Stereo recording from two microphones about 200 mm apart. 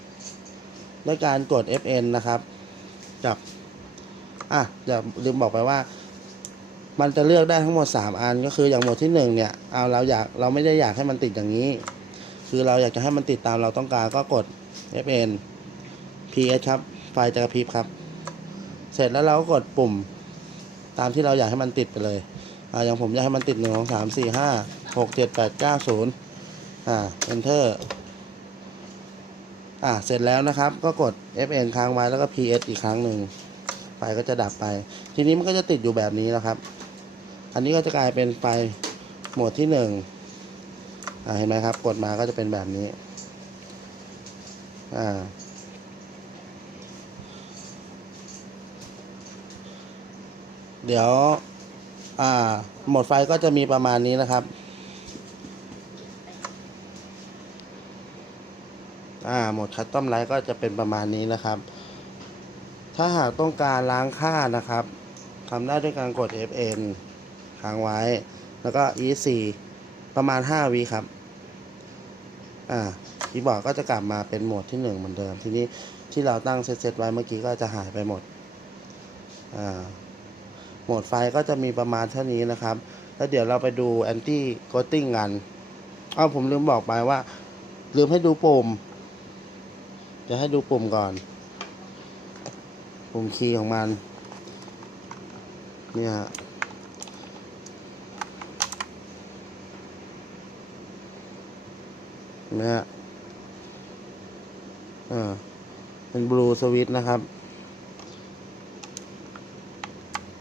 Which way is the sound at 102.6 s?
10° left (ahead or behind).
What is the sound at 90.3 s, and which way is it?
Speech, 30° left (ahead or behind).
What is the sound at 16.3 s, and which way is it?
Speech, 30° right (ahead or behind).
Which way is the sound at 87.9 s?
25° left (ahead or behind).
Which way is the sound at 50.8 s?
30° right (ahead or behind).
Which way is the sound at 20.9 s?
25° right (ahead or behind).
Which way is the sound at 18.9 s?
25° right (ahead or behind).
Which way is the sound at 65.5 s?
10° right (ahead or behind).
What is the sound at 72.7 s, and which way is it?
Speech, 15° right (ahead or behind).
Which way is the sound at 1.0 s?
25° right (ahead or behind).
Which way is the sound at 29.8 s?
30° right (ahead or behind).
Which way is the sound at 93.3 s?
15° left (ahead or behind).